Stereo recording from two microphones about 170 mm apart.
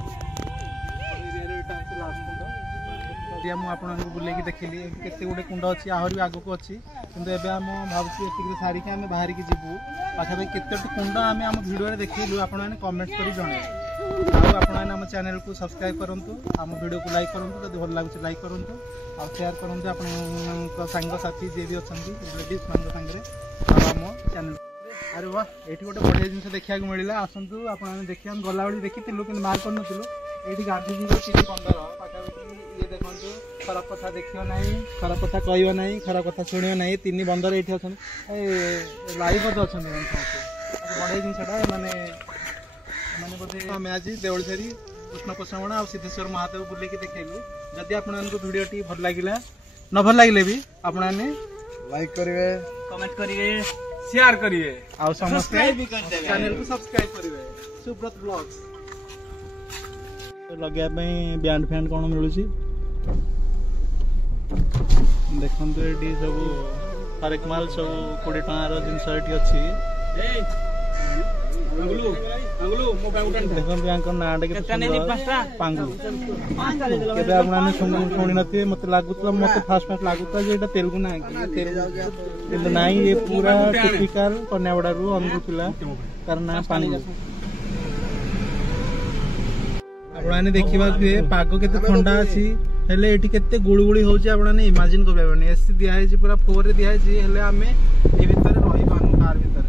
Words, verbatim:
मुझे बुले देखिली केते गुटे कुंड अच्छी आहरी भी आगक अच्छी कि भावुँ ये सारिक आम बाहर की जीवु पाखापाखि केते कुंड आम आम भिडियो देखलु आपने कमेंट कर जन आम चैनल को सब्सक्राइब करूँ आम वीडियो को लाइक करूँ जब भल लगे लाइक करूँ और शेयर करूँ आप सांगसाथी जी भी अच्छा रिलेटिव्स मान आम चैनल। अरे वाह ये गोटे बढ़िया जिन देखा मिलला आसतु आप देखिए गला बेली देखी कि मार्क कर ये गांधी जी पंदर पाखापाखि ये देखो खराब कथा देखियो ना खराब कथा कह ना खराब कथा शुणियो ना तीन बंदर ये अच्छा लाइव अच्छा बढ़िया जिनसा मैंने मैंने बोधे आम आज देवलझरी कृष्ण पश्चिमण आ सिद्धेश्वर महादेव बुलेक देखलु जदि आपको भिडियोटी भल लगे न भल लगे भी आपने लाइक करेंगे कमेंट करेंगे शेयर करेंगे और समस्त चैनल को सब्सक्राइब करेंगे सुब्रत ब्लॉग्स लगे बैंड फैंड कौन मिलूँ देखो ये सब हरेक माल सब कोड़े टकर जिनस अच्छी देखो ना पांगुलू के शुणी नी मत लगुला मत फास्ट फास्ट लगुता जो तेलुगु ना कि ना ये पूरा टिपिकल कन्यागुड़ा रू अनुगुला तार ना पांगुलू आपने देखा पाग के ठंडा अच्छी हेले एटी केते गुड़गुड़ी होची आपने इमेजिन कर एसी दिखाई पूरा फोर दिखाई आम ए भितर रही पानु कार भितर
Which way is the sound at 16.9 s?
35° left (ahead or behind).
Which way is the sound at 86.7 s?
25° right (ahead or behind).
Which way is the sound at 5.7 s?
25° left (ahead or behind).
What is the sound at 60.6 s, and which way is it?
A man's voice, 15° right (ahead or behind).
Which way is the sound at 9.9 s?
10° left (ahead or behind).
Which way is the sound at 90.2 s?
Centre (ahead or behind).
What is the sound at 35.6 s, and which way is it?
Speech, 60° right (ahead or behind).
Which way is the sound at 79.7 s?
10° right (ahead or behind).